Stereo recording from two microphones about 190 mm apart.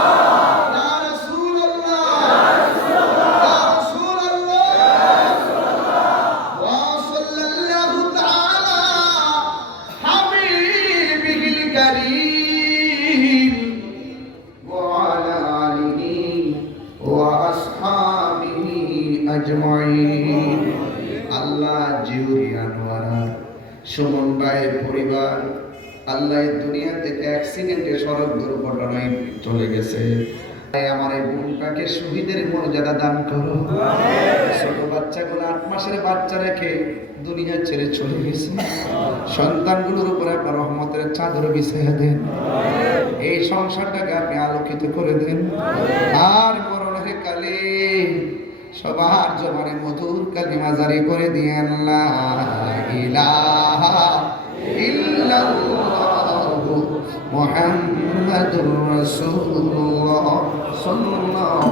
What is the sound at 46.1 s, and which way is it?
Mantra, 50° left (ahead or behind).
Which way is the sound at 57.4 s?
50° left (ahead or behind).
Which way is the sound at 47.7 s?
50° left (ahead or behind).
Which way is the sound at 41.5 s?
50° left (ahead or behind).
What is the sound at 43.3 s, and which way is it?
Mantra, 50° left (ahead or behind).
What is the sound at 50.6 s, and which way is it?
Mantra, 50° left (ahead or behind).